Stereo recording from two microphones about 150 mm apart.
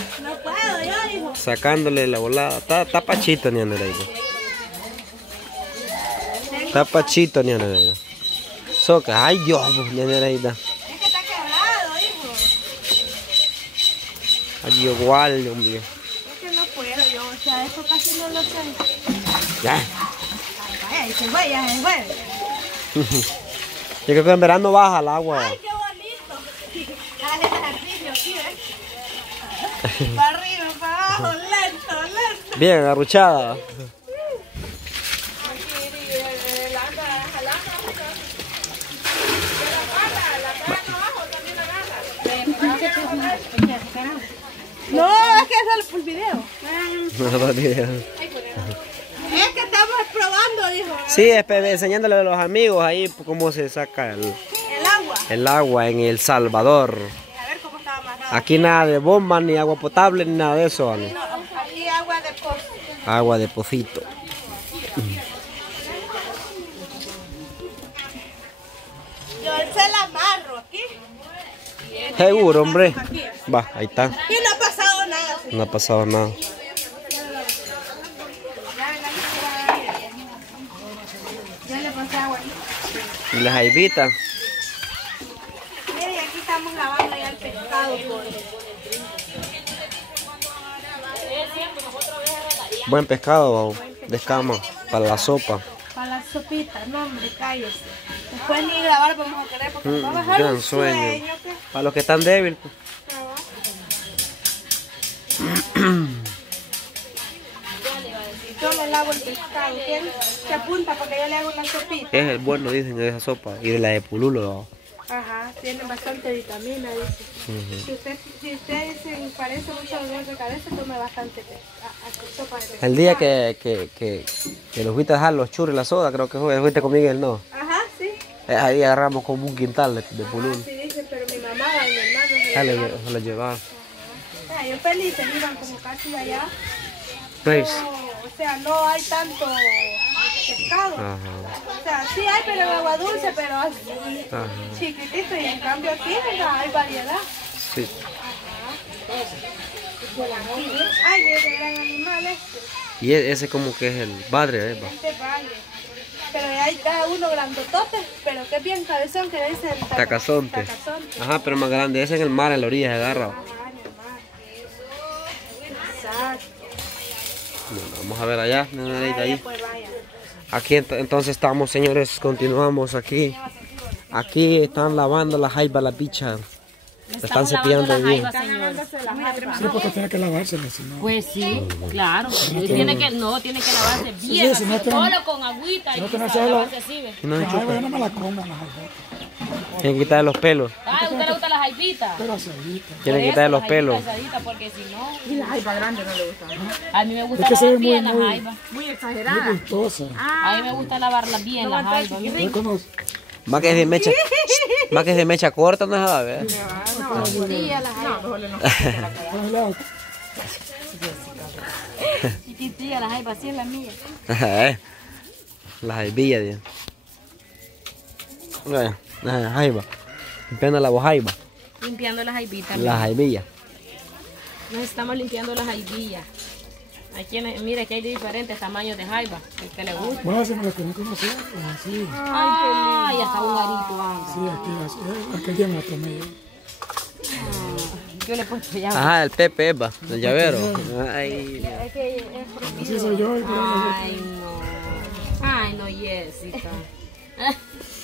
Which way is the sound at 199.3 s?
10° left (ahead or behind).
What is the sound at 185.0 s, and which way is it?
Speech, 25° right (ahead or behind).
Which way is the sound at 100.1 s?
20° right (ahead or behind).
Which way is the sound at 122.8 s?
15° right (ahead or behind).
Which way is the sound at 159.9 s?
5° left (ahead or behind).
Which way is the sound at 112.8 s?
15° right (ahead or behind).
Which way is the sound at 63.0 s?
Centre (ahead or behind).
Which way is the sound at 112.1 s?
10° right (ahead or behind).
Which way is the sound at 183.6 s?
5° left (ahead or behind).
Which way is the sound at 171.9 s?
15° left (ahead or behind).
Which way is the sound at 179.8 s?
60° left (ahead or behind).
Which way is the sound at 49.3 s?
15° right (ahead or behind).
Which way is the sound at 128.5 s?
5° right (ahead or behind).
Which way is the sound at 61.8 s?
5° right (ahead or behind).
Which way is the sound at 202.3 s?
25° left (ahead or behind).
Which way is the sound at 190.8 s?
35° right (ahead or behind).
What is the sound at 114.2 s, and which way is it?
Speech, centre (ahead or behind).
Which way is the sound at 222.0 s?
70° right (ahead or behind).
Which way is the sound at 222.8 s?
10° right (ahead or behind).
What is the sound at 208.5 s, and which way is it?
Speech, centre (ahead or behind).